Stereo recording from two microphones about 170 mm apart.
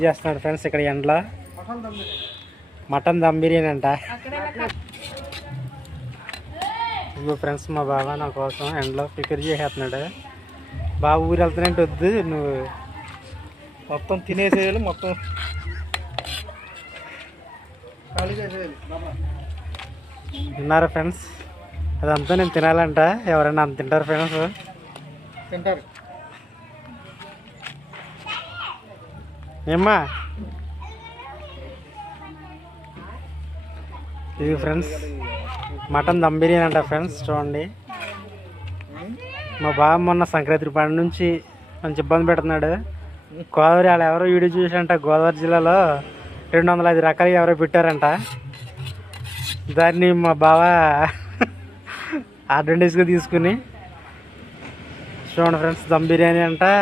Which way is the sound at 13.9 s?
45° right (ahead or behind).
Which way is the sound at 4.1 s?
10° left (ahead or behind).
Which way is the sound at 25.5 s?
80° right.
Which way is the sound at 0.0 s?
5° right (ahead or behind).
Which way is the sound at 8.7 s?
Centre (ahead or behind).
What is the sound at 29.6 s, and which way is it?
Speech, centre (ahead or behind).